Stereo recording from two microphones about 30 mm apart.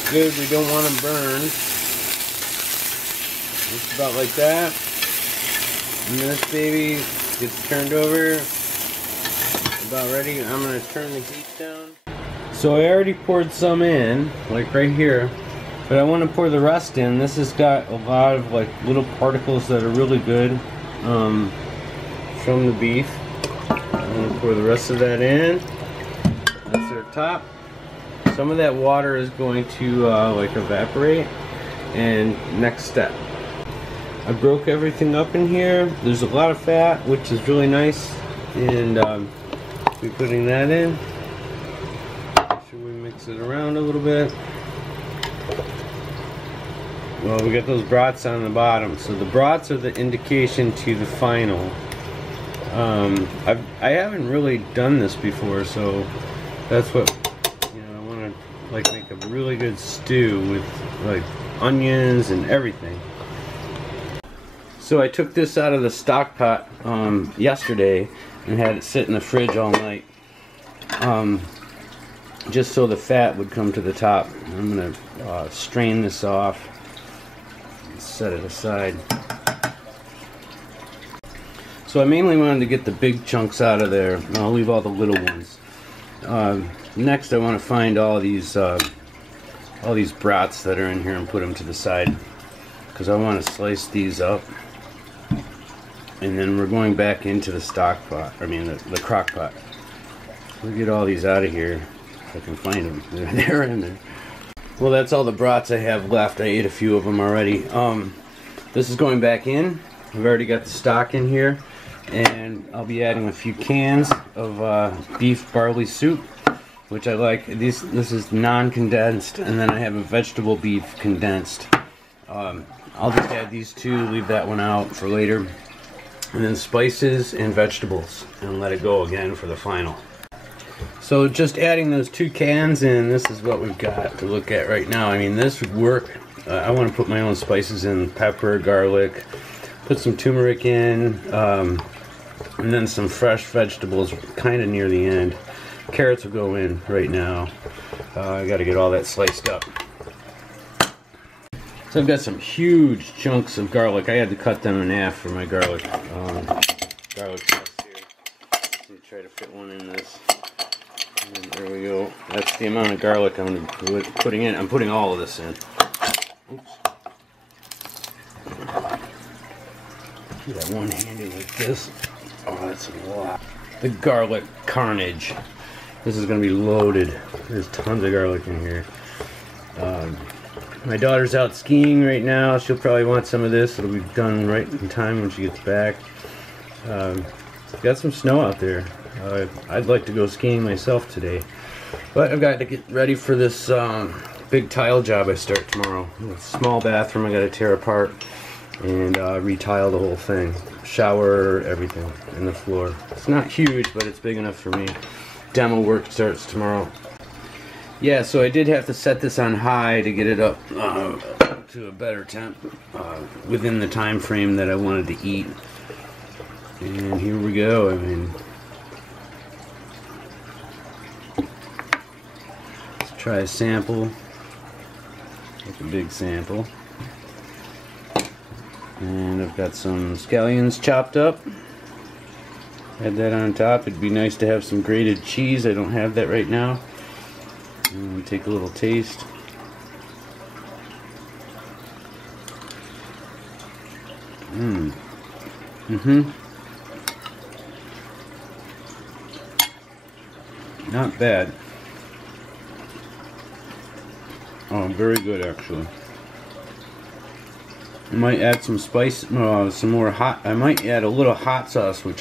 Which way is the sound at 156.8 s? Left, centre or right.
Centre.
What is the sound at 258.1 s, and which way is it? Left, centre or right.
Speech, centre.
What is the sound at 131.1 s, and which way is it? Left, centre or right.
Speech, centre.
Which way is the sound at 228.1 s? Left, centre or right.
Left.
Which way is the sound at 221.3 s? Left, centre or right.
Centre.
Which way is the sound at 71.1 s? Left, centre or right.
Centre.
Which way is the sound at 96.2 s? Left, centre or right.
Centre.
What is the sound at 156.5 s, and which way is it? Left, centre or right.
Keys jangling, centre.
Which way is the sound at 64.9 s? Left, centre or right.
Centre.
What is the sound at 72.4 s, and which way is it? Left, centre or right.
Speech, centre.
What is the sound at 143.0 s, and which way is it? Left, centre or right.
Speech, centre.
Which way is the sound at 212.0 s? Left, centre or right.
Centre.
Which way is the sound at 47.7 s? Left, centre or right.
Centre.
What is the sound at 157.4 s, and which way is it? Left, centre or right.
Cutlery, centre.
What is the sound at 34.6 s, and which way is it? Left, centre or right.
Speech, centre.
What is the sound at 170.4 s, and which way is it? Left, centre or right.
Speech, centre.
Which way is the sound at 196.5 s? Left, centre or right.
Centre.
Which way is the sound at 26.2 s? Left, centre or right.
Centre.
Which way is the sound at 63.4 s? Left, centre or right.
Centre.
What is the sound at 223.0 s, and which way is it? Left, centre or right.
Speech, centre.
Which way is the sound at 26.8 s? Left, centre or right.
Centre.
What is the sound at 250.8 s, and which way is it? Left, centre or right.
Speech, centre.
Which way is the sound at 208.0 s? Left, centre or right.
Centre.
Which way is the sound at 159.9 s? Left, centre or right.
Centre.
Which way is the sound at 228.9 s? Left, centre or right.
Centre.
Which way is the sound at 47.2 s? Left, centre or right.
Centre.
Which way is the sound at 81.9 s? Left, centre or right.
Centre.